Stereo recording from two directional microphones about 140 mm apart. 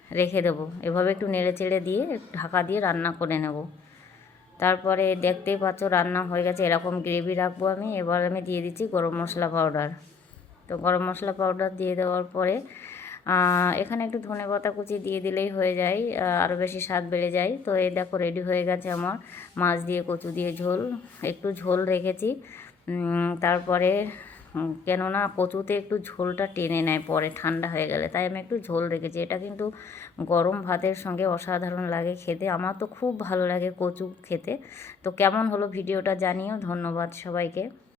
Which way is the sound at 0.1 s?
15° left (ahead or behind).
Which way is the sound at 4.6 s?
15° left (ahead or behind).